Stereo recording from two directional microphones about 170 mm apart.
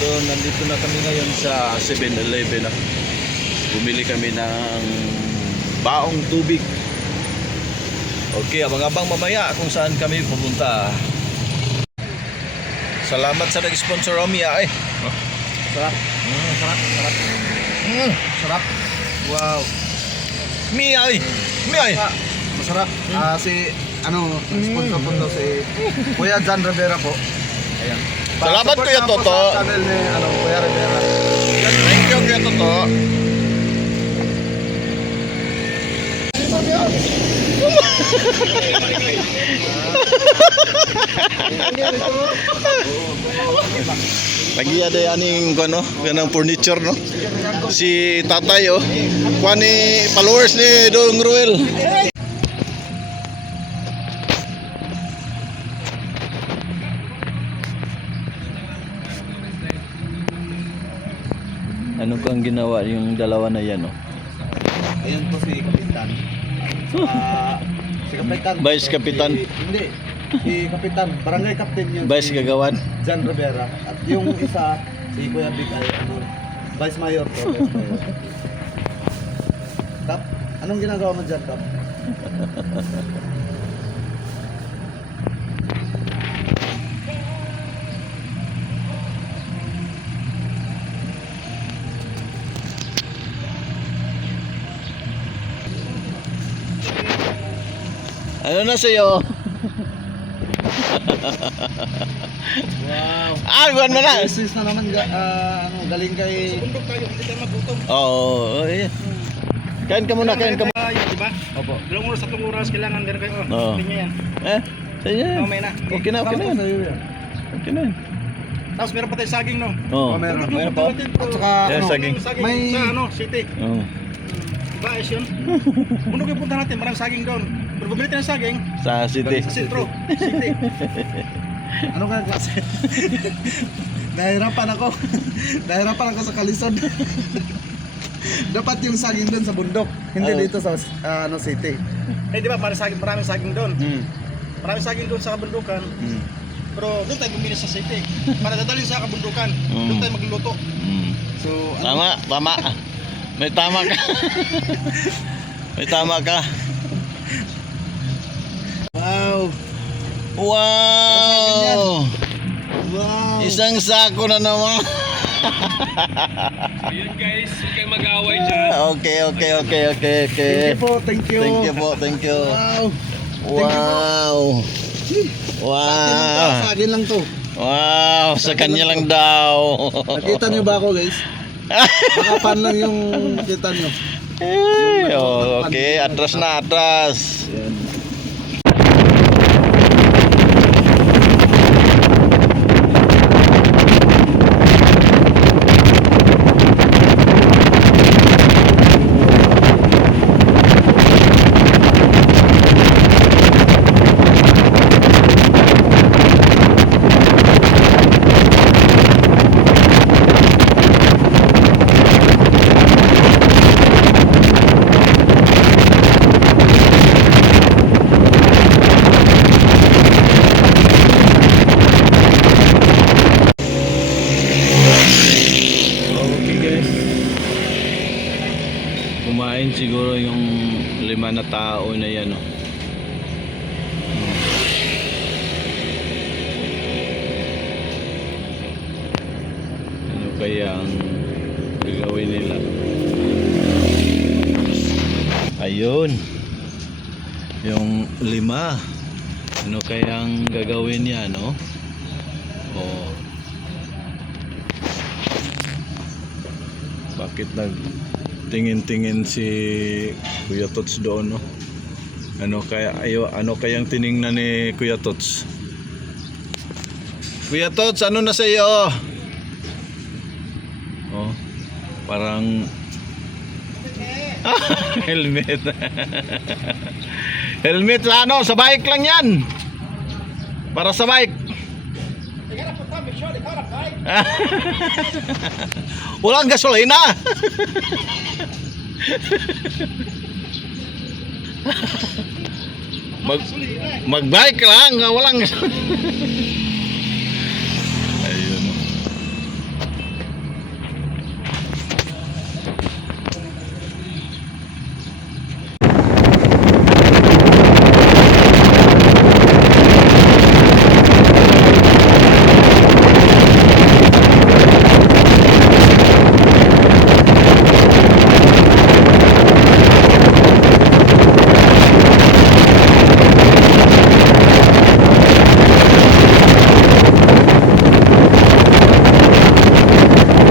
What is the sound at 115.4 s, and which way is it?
Speech, 20° right (ahead or behind).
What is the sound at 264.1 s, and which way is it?
Speech, centre (ahead or behind).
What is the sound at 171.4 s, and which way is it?
Speech, 15° left (ahead or behind).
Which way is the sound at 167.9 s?
20° right (ahead or behind).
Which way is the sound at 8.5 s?
5° left (ahead or behind).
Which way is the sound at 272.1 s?
Centre (ahead or behind).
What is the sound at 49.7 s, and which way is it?
Music, 25° right (ahead or behind).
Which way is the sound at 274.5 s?
Centre (ahead or behind).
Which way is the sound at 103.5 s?
5° left (ahead or behind).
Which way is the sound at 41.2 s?
10° right (ahead or behind).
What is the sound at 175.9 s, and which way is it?
Speech, 20° right (ahead or behind).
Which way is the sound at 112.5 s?
20° right (ahead or behind).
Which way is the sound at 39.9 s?
20° right (ahead or behind).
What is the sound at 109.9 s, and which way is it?
Speech, 10° right (ahead or behind).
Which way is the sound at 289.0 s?
Centre (ahead or behind).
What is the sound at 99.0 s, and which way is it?
Speech, 5° right (ahead or behind).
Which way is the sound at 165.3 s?
Centre (ahead or behind).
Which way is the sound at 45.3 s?
20° right (ahead or behind).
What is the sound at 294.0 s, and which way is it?
Speech, centre (ahead or behind).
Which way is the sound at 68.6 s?
Centre (ahead or behind).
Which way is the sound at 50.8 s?
35° right (ahead or behind).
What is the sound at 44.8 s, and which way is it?
Speech, 40° right (ahead or behind).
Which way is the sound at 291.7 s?
Centre (ahead or behind).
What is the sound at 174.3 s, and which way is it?
Speech, 50° right (ahead or behind).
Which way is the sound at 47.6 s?
10° right (ahead or behind).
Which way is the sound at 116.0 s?
10° right (ahead or behind).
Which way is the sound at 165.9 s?
15° right (ahead or behind).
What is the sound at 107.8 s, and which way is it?
Speech, 5° left (ahead or behind).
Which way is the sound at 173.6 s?
20° right (ahead or behind).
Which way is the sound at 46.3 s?
25° right (ahead or behind).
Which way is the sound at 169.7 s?
5° right (ahead or behind).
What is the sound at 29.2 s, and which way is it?
Speech, 10° left (ahead or behind).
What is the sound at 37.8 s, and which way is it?
Speech, 10° right (ahead or behind).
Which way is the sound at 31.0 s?
25° right (ahead or behind).